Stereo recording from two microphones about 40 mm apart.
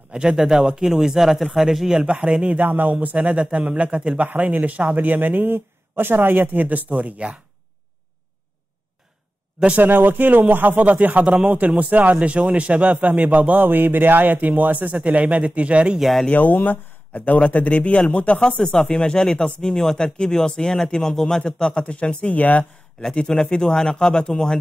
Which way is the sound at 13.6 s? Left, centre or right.
Right.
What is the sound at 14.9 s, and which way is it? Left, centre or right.
Speech, right.